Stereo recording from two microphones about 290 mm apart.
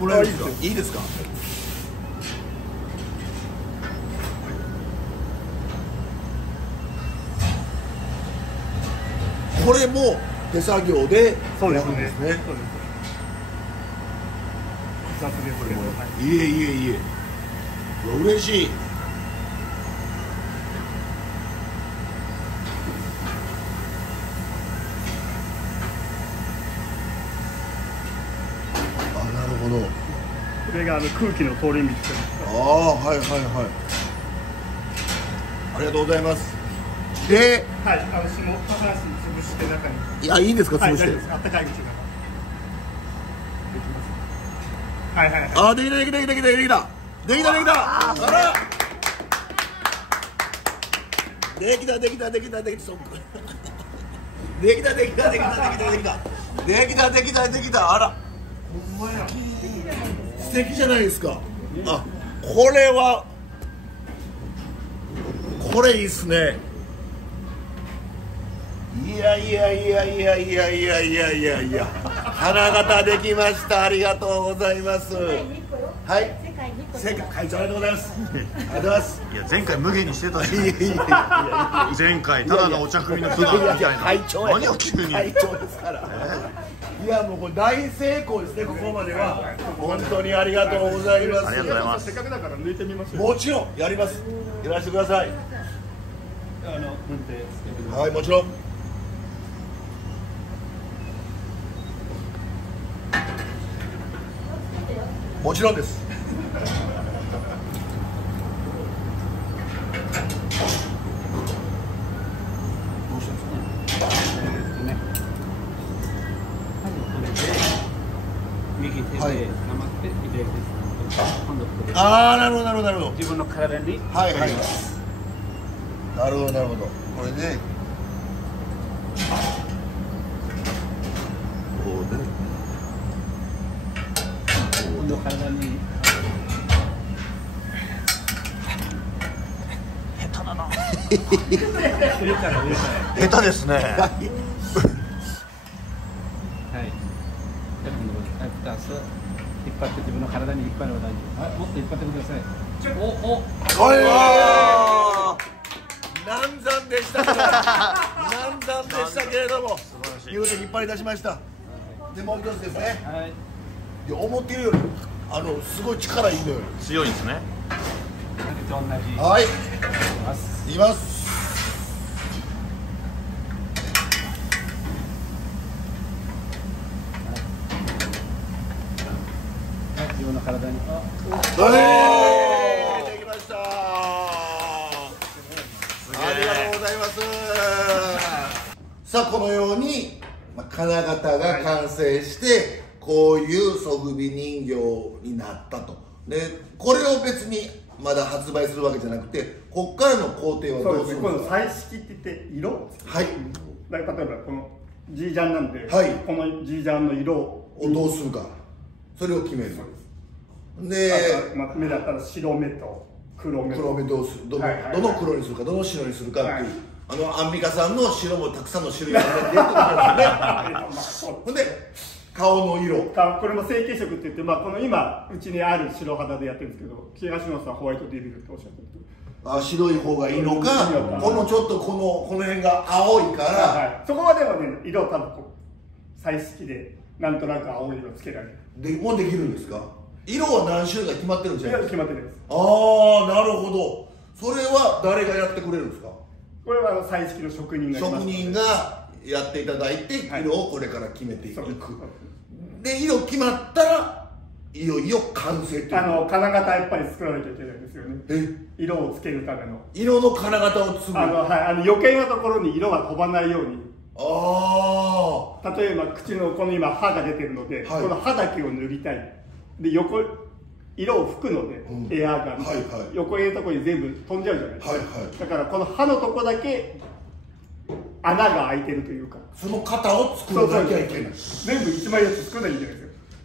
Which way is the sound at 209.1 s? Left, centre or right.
Centre.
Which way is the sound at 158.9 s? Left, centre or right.
Centre.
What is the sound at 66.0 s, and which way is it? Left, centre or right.
A man's voice, centre.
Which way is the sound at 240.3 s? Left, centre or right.
Centre.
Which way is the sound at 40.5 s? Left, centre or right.
Centre.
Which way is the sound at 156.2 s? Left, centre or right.
Centre.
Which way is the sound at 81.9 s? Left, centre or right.
Centre.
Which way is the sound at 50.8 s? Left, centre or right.
Left.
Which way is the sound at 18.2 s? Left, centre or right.
Centre.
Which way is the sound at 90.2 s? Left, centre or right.
Centre.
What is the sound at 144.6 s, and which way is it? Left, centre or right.
Music, centre.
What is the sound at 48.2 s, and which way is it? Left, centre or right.
Clapping, centre.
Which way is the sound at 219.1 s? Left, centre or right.
Centre.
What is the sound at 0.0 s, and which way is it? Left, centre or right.
A man's voice, centre.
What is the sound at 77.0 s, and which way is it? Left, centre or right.
A man's voice, centre.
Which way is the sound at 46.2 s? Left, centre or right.
Centre.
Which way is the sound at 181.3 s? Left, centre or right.
Centre.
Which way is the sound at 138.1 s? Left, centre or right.
Centre.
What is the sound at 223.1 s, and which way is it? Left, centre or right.
A man's voice, centre.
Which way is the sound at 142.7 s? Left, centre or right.
Centre.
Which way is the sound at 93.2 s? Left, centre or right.
Centre.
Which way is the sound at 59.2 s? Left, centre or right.
Centre.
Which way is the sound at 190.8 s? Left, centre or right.
Centre.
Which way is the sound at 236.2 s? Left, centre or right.
Centre.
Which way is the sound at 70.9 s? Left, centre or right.
Centre.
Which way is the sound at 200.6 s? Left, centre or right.
Centre.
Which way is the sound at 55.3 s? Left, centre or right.
Left.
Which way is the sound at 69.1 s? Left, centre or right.
Centre.